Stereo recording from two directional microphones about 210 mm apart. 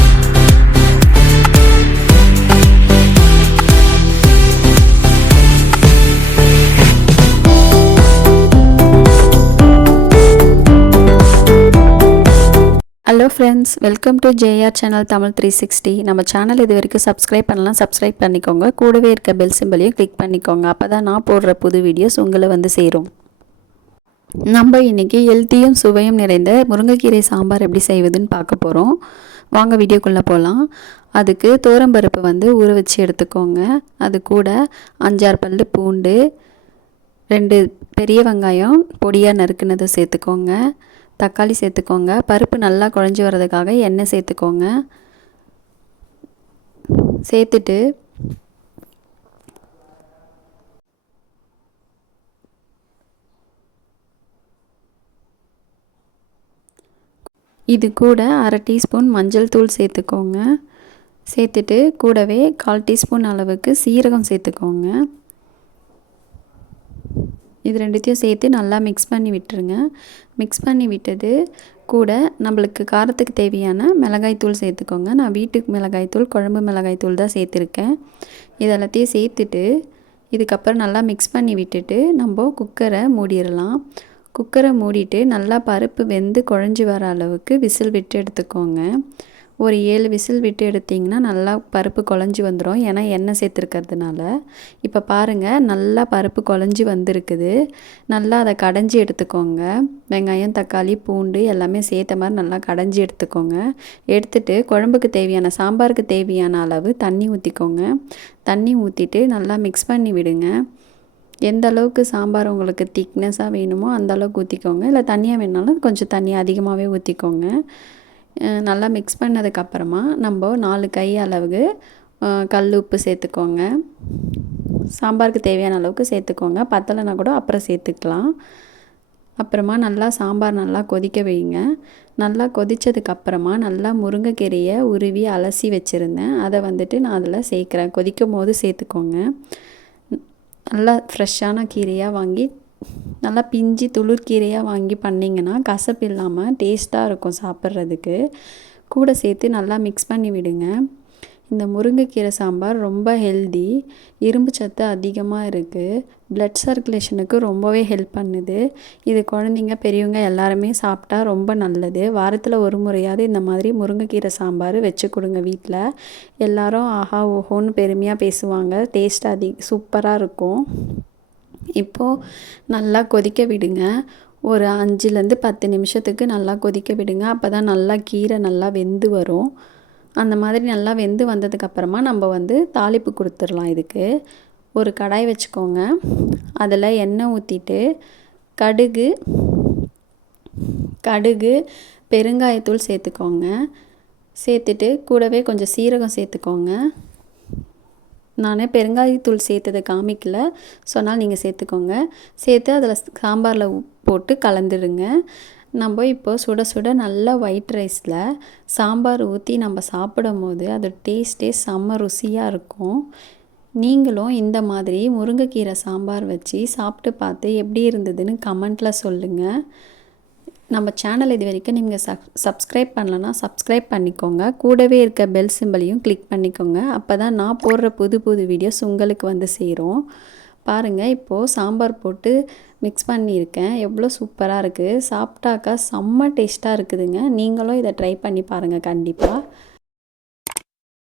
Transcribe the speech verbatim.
Hello friends, welcome to JR channel Tamil three sixty. நம்ம channel இது வரைக்கும் சப்ஸ்கிரைப் பண்ணலாம், சப்ஸ்கிரைப் பண்ணிக்கோங்க. கூடவே இருக்க பெல் சிம்பலையும் கிளிக் பண்ணிக்கோங்க. அப்போ தான் நான் போடுற புது வீடியோஸ் உங்களை வந்து சேரும். நம்ம இன்றைக்கி ஹெல்த்தியும் சுவையும் நிறைந்த முருங்கைக்கீரை சாம்பார் எப்படி செய்வதுன்னு பார்க்க போகிறோம். வாங்க வீடியோக்குள்ளே போகலாம். அதுக்கு தோரம்பருப்பு வந்து ஊற வச்சு எடுத்துக்கோங்க. அது கூட அஞ்சாறு பல்லு பூண்டு, ரெண்டு பெரிய வெங்காயம் பொடியாக நறுக்குனதை சேர்த்துக்கோங்க. தக்காளி சேர்த்துக்கோங்க. பருப்பு நல்லா குழஞ்சி வர்றதுக்காக எண்ணெய் சேர்த்துக்கோங்க. சேர்த்துட்டு இது கூட அரை டீஸ்பூன் மஞ்சள் தூள் சேர்த்துக்கோங்க. சேர்த்துட்டு கூடவே கால் டீஸ்பூன் அளவுக்கு சீரகம் சேர்த்துக்கோங்க. இது ரெண்டுத்தையும் சேர்த்து நல்லா மிக்ஸ் பண்ணி விட்டுருங்க. மிக்ஸ் பண்ணி விட்டது கூட நம்மளுக்கு காரத்துக்கு தேவையான மிளகாய்த்தூள் சேர்த்துக்கோங்க. நான் வீட்டுக்கு மிளகாய்த்தூள், குழம்பு மிளகாய்த்தூள் தான் சேர்த்துருக்கேன். இதெல்லாத்தையும் சேர்த்துட்டு இதுக்கப்புறம் நல்லா மிக்ஸ் பண்ணி விட்டுட்டு நம்ம குக்கரை மூடிடலாம். குக்கரை மூடிட்டு நல்லா பருப்பு வெந்து குழஞ்சி வர அளவுக்கு விசில் விட்டு எடுத்துக்கோங்க. ஒரு ஏழு விசில் விட்டு எடுத்திங்கன்னா நல்லா பருப்பு குழஞ்சி வந்துடும், ஏன்னா எண்ணெய் சேர்த்துருக்கிறதுனால. இப்போ பாருங்கள், நல்லா பருப்பு குழஞ்சி வந்திருக்குது. நல்லா அதை கடைஞ்சி எடுத்துக்கோங்க. வெங்காயம், தக்காளி, பூண்டு எல்லாமே சேர்த்த மாதிரி நல்லா கடைஞ்சி எடுத்துக்கோங்க. எடுத்துகிட்டு குழம்புக்கு தேவையான, சாம்பாருக்கு தேவையான அளவு தண்ணி ஊற்றிக்கோங்க. தண்ணி ஊற்றிட்டு நல்லா மிக்ஸ் பண்ணி விடுங்க. எந்த அளவுக்கு சாம்பார் உங்களுக்கு திக்னஸாக வேணுமோ அந்த அளவுக்கு ஊற்றிக்கோங்க. இல்லை தண்ணியாக வேணாலும் கொஞ்சம் தண்ணி அதிகமாகவே ஊற்றிக்கோங்க. நல்லா மிக்ஸ் பண்ணதுக்கப்புறமா நம்ம நாலு கை அளவுக்கு கல் உப்பு சேர்த்துக்கோங்க. சாம்பாருக்கு தேவையான அளவுக்கு சேர்த்துக்கோங்க. பத்தலைன்னா கூட அப்புறம் சேர்த்துக்கலாம். அப்புறமா நல்லா சாம்பார் நல்லா கொதிக்க வைங்க. நல்லா கொதித்ததுக்கப்புறமா நல்லா முருங்கைக்கீரையை உருவி அலசி வச்சுருந்தேன். அதை வந்துட்டு நான் அதில் சேர்க்குறேன். கொதிக்கும் போது சேர்த்துக்கோங்க. நல்லா ஃப்ரெஷ்ஷான கீரையாக வாங்கி, நல்லா பிஞ்சு துளிர்கீரையாக வாங்கி பண்ணிங்கன்னா கசப்பு இல்லாமல் டேஸ்ட்டாக இருக்கும் சாப்பிட்றதுக்கு. கூட சேர்த்து நல்லா மிக்ஸ் பண்ணி விடுங்க. இந்த முருங்கைக்கீரை சாம்பார் ரொம்ப ஹெல்தி, இரும்பு சத்து அதிகமாக இருக்குது, பிளட் சர்க்குலேஷனுக்கு ரொம்பவே ஹெல்ப் பண்ணுது. இது குழந்தைங்க பெரியவங்க எல்லாருமே சாப்பிட்டா ரொம்ப நல்லது. வாரத்தில் ஒரு முறையாவது இந்த மாதிரி முருங்கைக்கீரை சாம்பார் வச்சு கொடுங்க வீட்டில். எல்லோரும் ஆஹா ஓஹோன்னு பெருமையாக பேசுவாங்க. டேஸ்ட் அதி சூப்பராக இருக்கும். இப்போது நல்லா கொதிக்க விடுங்க. ஒரு அஞ்சுலேருந்து பத்து நிமிஷத்துக்கு நல்லா கொதிக்க விடுங்க. அப்போ தான் நல்லா கீரை நல்லா வெந்து வரும். அந்த மாதிரி நல்லா வெந்து வந்ததுக்கப்புறமா நம்ம வந்து தாளிப்பு கொடுத்துடலாம். இதுக்கு ஒரு கடாய் வச்சுக்கோங்க. அதில் எண்ணெய் ஊற்றிட்டு கடுகு கடுகு பெருங்காயத்தூள் சேர்த்துக்கோங்க. சேர்த்துட்டு கூடவே கொஞ்சம் சீரகம் சேர்த்துக்கோங்க. நான் பெருங்காயத்தூள் சேர்த்ததை காமிக்கல, சொன்னால் நீங்கள் சேர்த்துக்கோங்க. சேர்த்து அதில் சாம்பாரில் போட்டு கலந்துடுங்க. நம்ம இப்போது சுட சுட நல்ல ஒயிட் ரைஸில் சாம்பார் ஊற்றி நம்ம சாப்பிடும் போது அது டேஸ்ட்டே செம்ம ருசியாக இருக்கும். நீங்களும் இந்த மாதிரி முருங்கைக்கீரை சாம்பார் வச்சு சாப்பிட்டு பார்த்து எப்படி இருந்ததுன்னு கமெண்ட்டில் சொல்லுங்கள். நம்ம சேனல் இது வரைக்கும் நீங்கள் சப் சப்ஸ்கிரைப் பண்ணலன்னா சப்ஸ்கிரைப் பண்ணிக்கோங்க. கூடவே இருக்க பெல் சிம்பலையும் கிளிக் பண்ணிக்கோங்க. அப்போ தான் நான் போடுற புது புது வீடியோஸ் உங்களுக்கு வந்து சேரும். பாருங்கள், இப்போது சாம்பார் போட்டு மிக்ஸ் பண்ணியிருக்கேன். எவ்வளோ சூப்பராக இருக்குது. சாப்பிட்டாக்கா செம்ம டேஸ்ட்டாக இருக்குதுங்க. நீங்களும் இதை ட்ரை பண்ணி பாருங்கள் கண்டிப்பாக.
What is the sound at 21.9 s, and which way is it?
A woman's voice, 50° right (ahead or behind).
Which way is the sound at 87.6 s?
40° right (ahead or behind).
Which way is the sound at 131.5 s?
40° right (ahead or behind).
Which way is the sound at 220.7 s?
30° right (ahead or behind).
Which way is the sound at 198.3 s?
35° right (ahead or behind).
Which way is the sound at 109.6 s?
40° right (ahead or behind).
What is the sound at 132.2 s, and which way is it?
Speech, 40° right (ahead or behind).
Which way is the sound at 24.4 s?
50° right (ahead or behind).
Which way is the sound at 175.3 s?
40° right (ahead or behind).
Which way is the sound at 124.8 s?
40° right (ahead or behind).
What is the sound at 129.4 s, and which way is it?
A woman's voice, 40° right (ahead or behind).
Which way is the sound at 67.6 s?
40° right (ahead or behind).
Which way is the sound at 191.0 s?
35° right (ahead or behind).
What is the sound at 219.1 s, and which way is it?
A woman's voice, 35° right (ahead or behind).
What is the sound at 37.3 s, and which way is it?
A woman's voice, 50° right (ahead or behind).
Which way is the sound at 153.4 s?
35° right (ahead or behind).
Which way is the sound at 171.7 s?
35° right (ahead or behind).